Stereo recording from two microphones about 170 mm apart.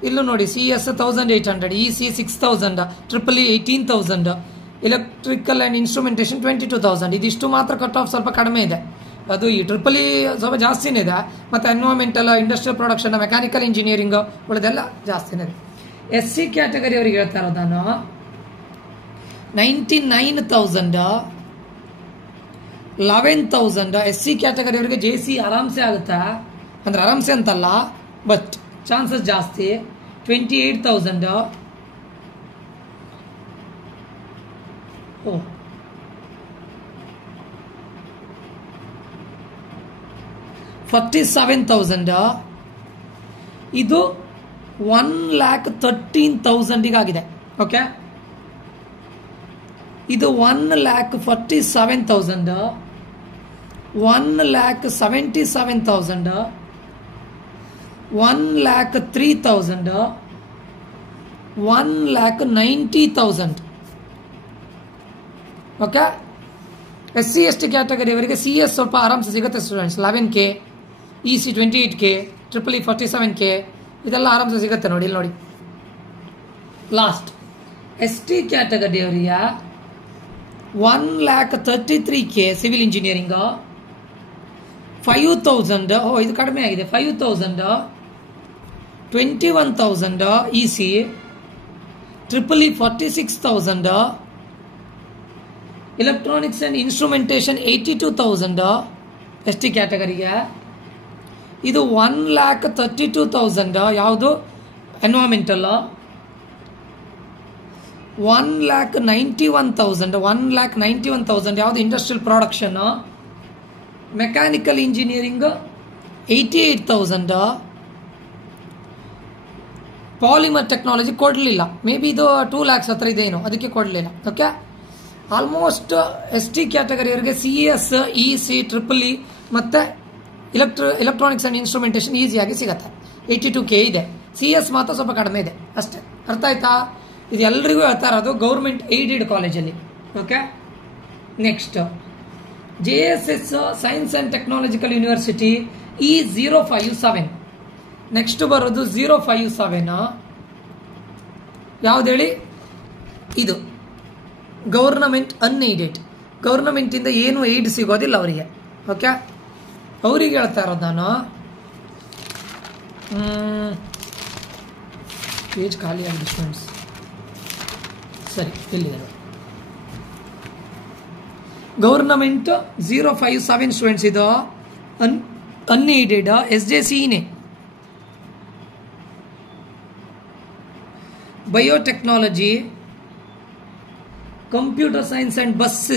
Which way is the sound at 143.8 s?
45° left (ahead or behind).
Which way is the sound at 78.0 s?
65° left (ahead or behind).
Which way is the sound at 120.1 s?
40° left (ahead or behind).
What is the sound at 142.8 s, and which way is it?
Speech, 65° left (ahead or behind).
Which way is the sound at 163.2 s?
25° left (ahead or behind).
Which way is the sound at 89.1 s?
35° left (ahead or behind).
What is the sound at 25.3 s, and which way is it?
Speech, 50° left (ahead or behind).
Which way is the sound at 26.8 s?
45° left (ahead or behind).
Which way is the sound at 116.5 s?
35° left (ahead or behind).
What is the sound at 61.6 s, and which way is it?
A woman's voice, 40° left (ahead or behind).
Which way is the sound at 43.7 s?
40° left (ahead or behind).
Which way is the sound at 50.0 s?
50° left (ahead or behind).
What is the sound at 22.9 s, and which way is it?
Speech, 45° left (ahead or behind).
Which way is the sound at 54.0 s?
45° left (ahead or behind).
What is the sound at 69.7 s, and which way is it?
A woman's voice, 25° left (ahead or behind).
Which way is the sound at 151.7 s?
30° left (ahead or behind).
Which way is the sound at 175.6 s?
35° left (ahead or behind).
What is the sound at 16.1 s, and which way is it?
A woman's voice, 65° left (ahead or behind).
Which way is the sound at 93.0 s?
40° left (ahead or behind).